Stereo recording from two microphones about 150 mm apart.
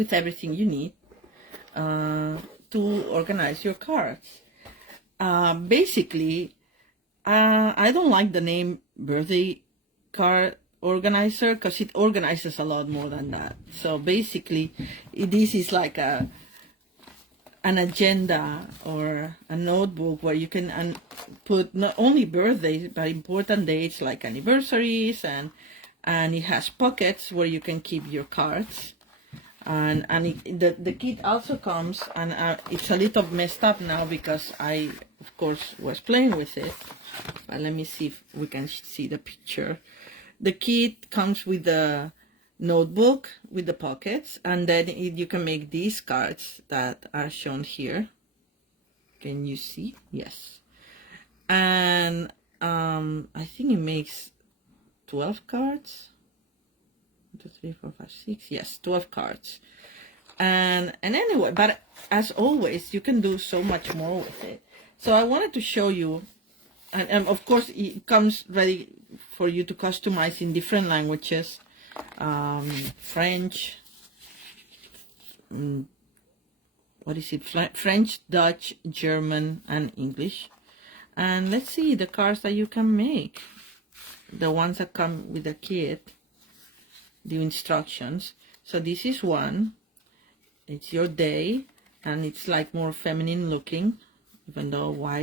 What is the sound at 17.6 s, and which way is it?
Speech, 60° right (ahead or behind).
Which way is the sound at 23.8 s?
60° right (ahead or behind).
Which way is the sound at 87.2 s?
65° right (ahead or behind).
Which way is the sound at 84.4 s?
70° right (ahead or behind).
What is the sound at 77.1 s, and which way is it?
Speech, 60° right (ahead or behind).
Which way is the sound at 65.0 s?
55° right (ahead or behind).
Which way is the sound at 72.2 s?
70° right (ahead or behind).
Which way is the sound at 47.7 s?
65° right (ahead or behind).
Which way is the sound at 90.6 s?
70° right (ahead or behind).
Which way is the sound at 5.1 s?
60° right (ahead or behind).